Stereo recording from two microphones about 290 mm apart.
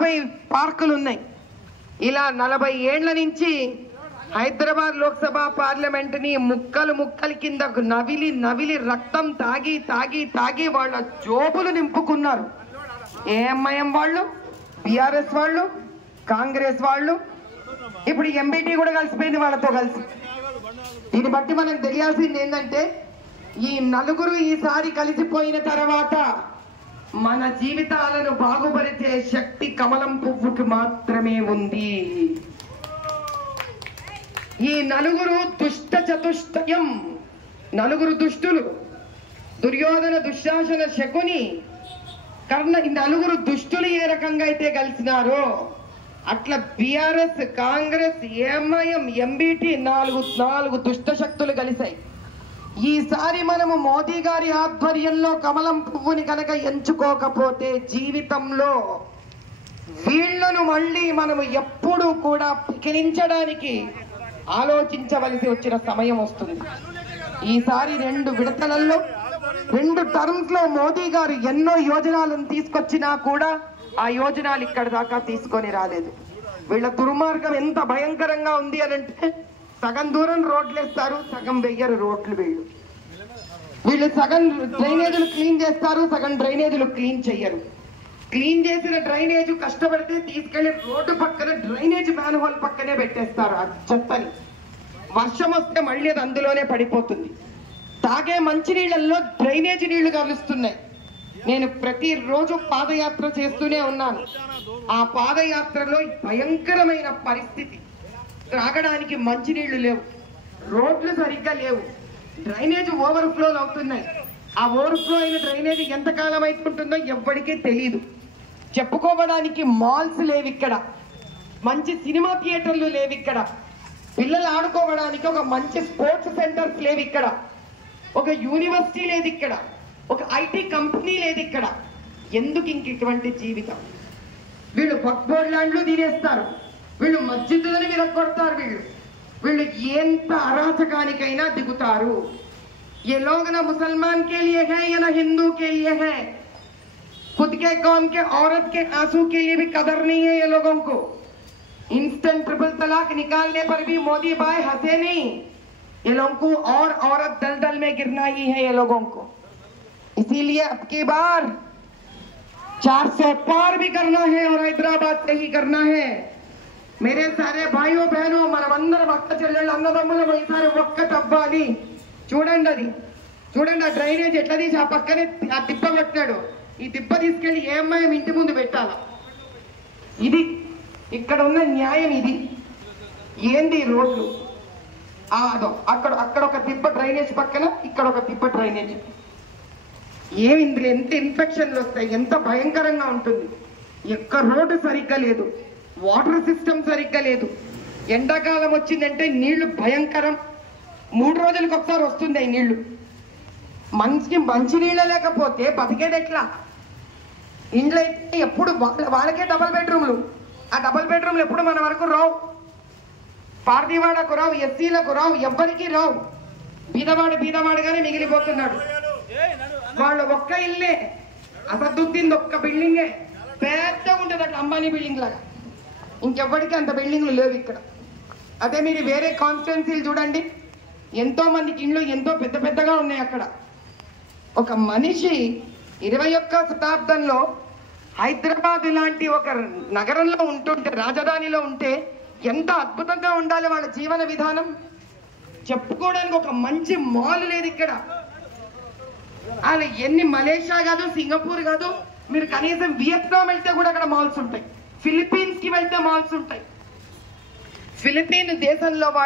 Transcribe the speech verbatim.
నలభై పార్కులు ఉన్నాయి. ఇలా నలభై ఏళ్ల నుంచి హైదరాబాద్ లోక్సభ పార్లమెంట్ ని ముక్కలు ముక్కలు కింద నవిలి నవిలి రక్తం తాగి తాగి తాగి వాళ్ళ జోబులు నింపుకున్నారు. ఏఎంఐఎం వాళ్ళు, బిఆర్ఎస్ వాళ్ళు, కాంగ్రెస్ వాళ్ళు, ఇప్పుడు ఎంబీటీ కూడా కలిసిపోయింది వాళ్ళతో కలిసి. దీన్ని బట్టి మనకు తెలియాల్సింది ఏంటంటే ఈ నలుగురు ఈసారి కలిసిపోయిన తర్వాత మన జీవితాలను బాగుపరిచే శక్తి కమలం పువ్వుకి మాత్రమే ఉంది. ఈ నలుగురు దుష్ట చతుష్టయం, నలుగురు దుష్టులు, దుర్యోధన, దుశ్శాసన, శకుని, కర్ణ, ఈ నలుగురు దుష్టులు ఏ రకంగా అయితే కలిసినారో అట్లా బిఆర్ఎస్, కాంగ్రెస్, ఎంఐఎం, ఎంబీటీ నాలుగు నాలుగు దుష్ట శక్తులు కలిశాయి. ఈసారి మనము మోదీ గారి ఆధ్వర్యంలో కమలం పువ్వుని కనుక ఎంచుకోకపోతే జీవితంలో వీళ్లను మళ్ళీ మనము ఎప్పుడు కూడా పికిరించడానికి ఆలోచించవలసి వచ్చిన సమయం వస్తుంది. ఈసారి రెండు విడతలలో రెండు టర్మ్స్ లో మోదీ గారు ఎన్నో యోజనాలను తీసుకొచ్చినా కూడా ఆ యోజనాలు ఇక్కడ దాకా తీసుకొని రాలేదు. వీళ్ళ దుర్మార్గం ఎంత భయంకరంగా ఉంది అని అంటే సగం దూరం రోడ్లు వేస్తారు, సగం వెయ్యరు రోడ్లు. వీళ్ళు వీళ్ళు సగం డ్రైనేజీలు క్లీన్ చేస్తారు, సగం డ్రైనేజీలు క్లీన్ చెయ్యరు. క్లీన్ చేసిన డ్రైనేజ్ కష్టపడితే తీసుకెళ్లి రోడ్డు పక్కన డ్రైనేజ్ మ్యాన్ హోల్ పక్కనే పెట్టేస్తారు ఆ చెత్తని. వర్షం వస్తే మళ్ళీ అది అందులోనే పడిపోతుంది. తాగే మంచినీళ్ళల్లో డ్రైనేజ్ నీళ్లు కలుస్తున్నాయి. నేను ప్రతిరోజు పాదయాత్ర చేస్తూనే ఉన్నాను. ఆ పాదయాత్రలో భయంకరమైన పరిస్థితి. త్రాగడానికి మంచినీళ్లు లేవు, రోడ్లు సరిగ్గా లేవు, డ్రైనేజ్ ఓవర్ఫ్లోలు అవుతున్నాయి. ఆ ఓవర్ఫ్లో అయిన డ్రైనేజ్ ఎంతకాలం అయిపోతుందో ఎవ్వడికే తెలియదు. చెప్పుకోవడానికి మాల్స్ లేవు ఇక్కడ, మంచి సినిమా థియేటర్లు లేవు ఇక్కడ, పిల్లలు ఆడుకోవడానికి ఒక మంచి స్పోర్ట్స్ సెంటర్స్ లేవు ఇక్కడ, ఒక యూనివర్సిటీ లేదు ఇక్కడ, ఒక ఐటీ కంపెనీ లేదు ఇక్కడ. ఎందుకు ఇంక ఇటువంటి జీవితం? వీళ్ళు బక్బోర్డ్ ల్యాండ్లు తినేస్తారు, వీళ్ళు మస్జిద్దులను విరగొడతారు, వీళ్ళు వీళ్ళు ఎంత అరాచకానికైనా దిగుతారు. ये लोग ना मुसलमान के लिए है या ना हिंदू के लिए है, खुद के कौम के औरत के आंसू के लिए भी कदर नहीं है ये लोगों को. इंस्टेंट ट्रिपल तलाक निकालने पर भी मोदी भाई हंसे नहीं. ये लोगों को और औरत दलदल में गिरना ही है ये लोगों को. इसीलिए अब की बार चार सौ पार भी करना है और हैदराबाद से ही करना है. मेरे सारे भाइयों बहनों, మనమందరం అక్క చెల్లెళ్ళు అన్నదమ్ములం ఈసారి ఒక్కటవ్వాలి. చూడండి, అది చూడండి, ఆ డ్రైనేజ్ ఎట్లా తీసి ఆ పక్కనే ఆ తిప్ప కొట్టినాడు. ఈ తిప్ప తీసుకెళ్లి ఏఎంఐఎం ఇంటి ముందు పెట్టాలా? ఇది ఇక్కడ ఉన్న న్యాయం. ఇది ఏంది రోడ్లు? అదో అక్కడ అక్కడ ఒక తిప్ప డ్రైనేజ్ పక్కన, ఇక్కడ ఒక తిప్ప డ్రైనేజ్. ఏమి ఇందులో ఎంత ఇన్ఫెక్షన్లు వస్తాయి, ఎంత భయంకరంగా ఉంటుంది. ఎక్క రోడ్డు సరిగ్గా లేదు, వాటర్ సిస్టమ్ సరిగ్గా లేదు. ఎండాకాలం వచ్చిందంటే నీళ్లు భయంకరం. మూడు రోజులకు ఒకసారి వస్తుంది ఈ నీళ్లు. మనిషికి మంచి నీళ్ళ లేకపోతే బతికేది ఎట్లా? ఇండ్లు అయితే ఎప్పుడు వాళ్ళకే డబల్ బెడ్రూమ్లు, ఆ డబల్ బెడ్రూమ్లు ఎప్పుడు మన వరకు రావు. పార్టీవాడకు రావు, ఎస్సీలకు రావు, ఎవ్వరికి రావు. బీదవాడు బీదవాడుగానే మిగిలిపోతున్నాడు. వాళ్ళు ఒక్క ఇల్లే, అసదుద్దింది ఒక్క బిల్డింగే, పెద్దగా ఉంటుంది అట్లా అంబానీ బిల్డింగ్ లాగా. ఇంకెవ్వడికి అంత బిల్డింగ్లు లేవు ఇక్కడ. అదే మీరు వేరే కాన్స్టిట్యున్సీలు చూడండి, ఎంతో మందికి ఇండ్లు ఎంతో పెద్ద పెద్దగా ఉన్నాయి అక్కడ. ఒక మనిషి ఇరవై ఒక్క శతాబ్దంలో హైదరాబాద్ లాంటి ఒక నగరంలో ఉంటుంటే, రాజధానిలో ఉంటే ఎంత అద్భుతంగా ఉండాలి వాళ్ళ జీవన విధానం. చెప్పుకోవడానికి ఒక మంచి మాల్ లేదు ఇక్కడ. అలా ఎన్ని మలేషియా కాదు, సింగపూర్ కాదు, మీరు కనీసం వియత్నాం వెళ్తే కూడా అక్కడ మాల్స్ ఉంటాయి, ఫిలిప్పీన్స్ కి వెళ్తే మాల్స్ ఉంటాయి. ఫిలిప్పీన్ దేశంలో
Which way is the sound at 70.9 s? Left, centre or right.
Centre.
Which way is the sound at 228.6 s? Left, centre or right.
Centre.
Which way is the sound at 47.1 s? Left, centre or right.
Centre.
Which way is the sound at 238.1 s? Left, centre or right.
Centre.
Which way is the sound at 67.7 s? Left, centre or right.
Centre.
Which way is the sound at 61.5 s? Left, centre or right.
Centre.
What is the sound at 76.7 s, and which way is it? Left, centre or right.
A man's voice, centre.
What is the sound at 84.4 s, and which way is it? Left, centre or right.
A man's voice, centre.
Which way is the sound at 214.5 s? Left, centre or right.
Centre.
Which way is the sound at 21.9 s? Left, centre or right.
Centre.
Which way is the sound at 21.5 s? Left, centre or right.
Centre.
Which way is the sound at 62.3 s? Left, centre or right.
Centre.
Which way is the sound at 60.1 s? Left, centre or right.
Centre.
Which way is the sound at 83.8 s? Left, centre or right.
Centre.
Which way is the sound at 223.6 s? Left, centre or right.
Centre.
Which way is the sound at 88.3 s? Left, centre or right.
Centre.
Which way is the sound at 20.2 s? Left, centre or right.
Right.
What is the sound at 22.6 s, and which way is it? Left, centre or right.
A man's voice, centre.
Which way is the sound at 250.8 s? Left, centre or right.
Centre.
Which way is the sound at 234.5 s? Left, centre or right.
Centre.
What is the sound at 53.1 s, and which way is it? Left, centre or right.
Speech, centre.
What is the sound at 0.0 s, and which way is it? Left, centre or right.
A man's voice, centre.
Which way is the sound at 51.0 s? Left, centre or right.
Centre.